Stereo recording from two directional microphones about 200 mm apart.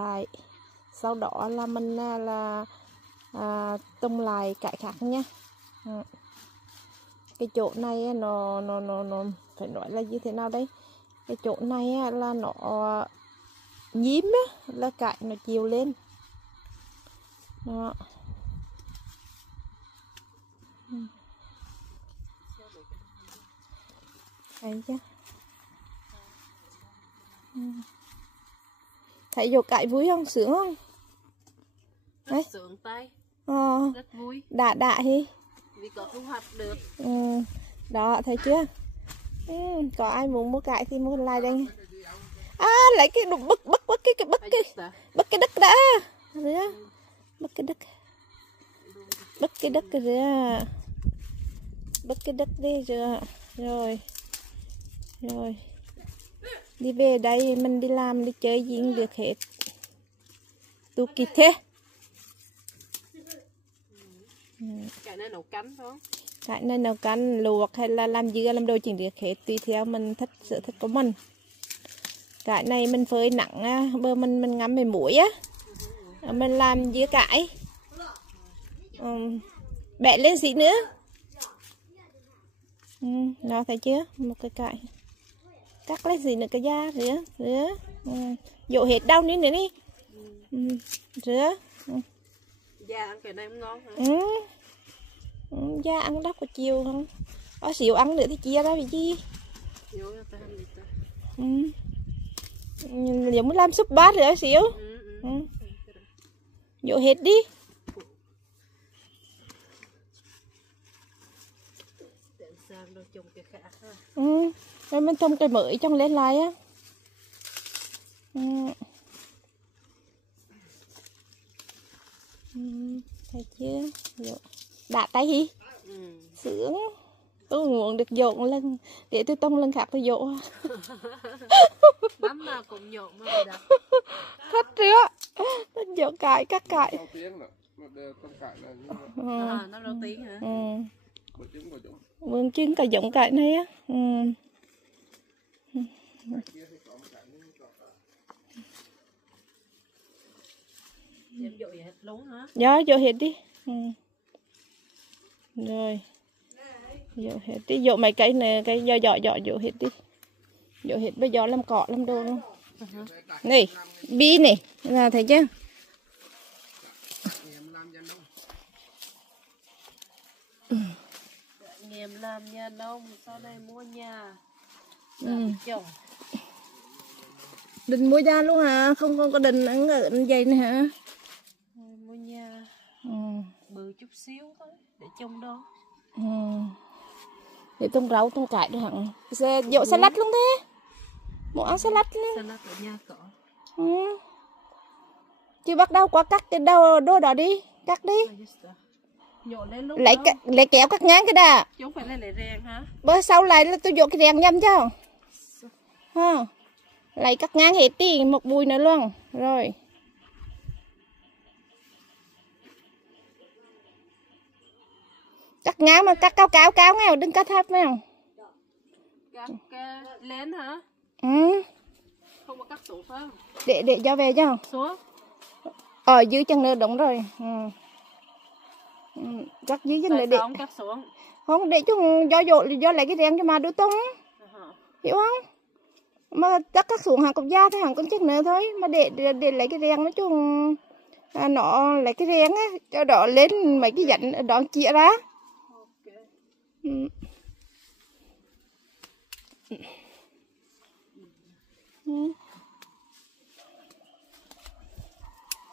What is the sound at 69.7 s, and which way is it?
Speech, 25° right (ahead or behind).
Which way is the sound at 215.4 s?
20° right (ahead or behind).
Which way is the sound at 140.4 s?
20° right (ahead or behind).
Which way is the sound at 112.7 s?
5° right (ahead or behind).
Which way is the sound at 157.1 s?
25° right (ahead or behind).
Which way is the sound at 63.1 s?
45° right (ahead or behind).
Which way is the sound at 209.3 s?
20° right (ahead or behind).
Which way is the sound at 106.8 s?
25° right (ahead or behind).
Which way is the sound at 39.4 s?
25° right (ahead or behind).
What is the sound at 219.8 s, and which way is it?
Speech, 5° left (ahead or behind).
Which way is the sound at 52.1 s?
25° right (ahead or behind).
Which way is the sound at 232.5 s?
15° right (ahead or behind).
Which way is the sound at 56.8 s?
25° right (ahead or behind).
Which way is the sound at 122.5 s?
5° right (ahead or behind).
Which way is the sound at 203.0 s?
20° right (ahead or behind).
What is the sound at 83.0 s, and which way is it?
Speech, 25° right (ahead or behind).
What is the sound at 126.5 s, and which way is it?
Speech, 20° right (ahead or behind).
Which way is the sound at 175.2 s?
25° right (ahead or behind).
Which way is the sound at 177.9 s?
55° right (ahead or behind).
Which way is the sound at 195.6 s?
20° right (ahead or behind).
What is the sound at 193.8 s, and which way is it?
Speech, 15° right (ahead or behind).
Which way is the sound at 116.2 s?
20° right (ahead or behind).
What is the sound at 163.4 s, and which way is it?
Speech, 30° right (ahead or behind).